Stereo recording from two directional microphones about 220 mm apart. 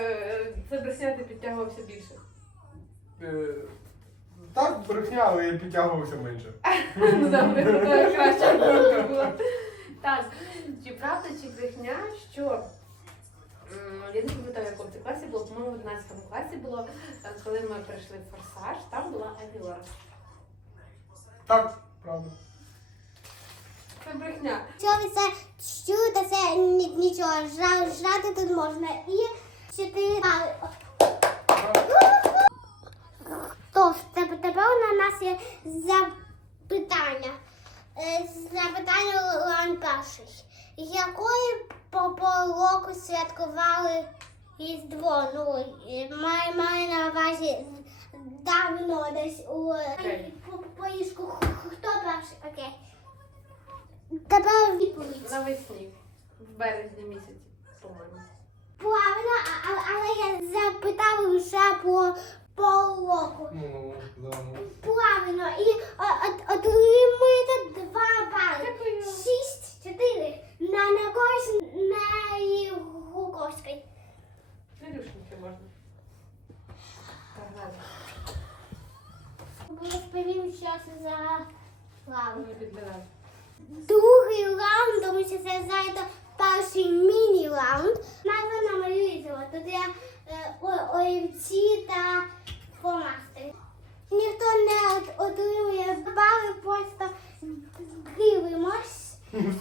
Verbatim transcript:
Це брехня, ти підтягувався більше. Так, брехня, але я підтягувався менше. Ну добре, то краще було. Так, чи правда, чи брехня, що я не пам'ятаю, в якому це класі було, по-моєму, в одинадцятому класі було, коли ми прийшли в «Форсаж», там була Авіора. Так, правда. Це брехня. Що це чути, це нічого, жрати тут можна і що ти... Тож, тепер у нас є запитання. Запитання Лан перший. Якої по року святкували Різдво? Ну, маю, маю на увазі давно десь у поїжку. Хто перший? Окей. Тепер відповідь. Навесні. В березні місяці, по-моєму. Правильно, але я запитала лише про полроку. Ну, да. Правильно. І отримуєте два бали. Шість, чотири. На, на когось не Гуковський. На Люшеньки можна. Розповім, що це за раунд. Другий раунд, тому що це зайде перший міні-раунд. Назва намалюється. Тут є е, олівці та фломастери. Ніхто не от, отримує бали, просто дивимось.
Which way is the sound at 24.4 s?
Centre (ahead or behind).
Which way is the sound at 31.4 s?
30° left (ahead or behind).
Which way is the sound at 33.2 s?
Centre (ahead or behind).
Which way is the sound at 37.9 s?
15° left (ahead or behind).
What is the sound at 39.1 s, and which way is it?
A child's voice, centre (ahead or behind).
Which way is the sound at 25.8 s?
15° left (ahead or behind).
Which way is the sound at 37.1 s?
Centre (ahead or behind).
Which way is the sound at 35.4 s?
15° left (ahead or behind).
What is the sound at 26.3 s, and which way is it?
A child's voice, centre (ahead or behind).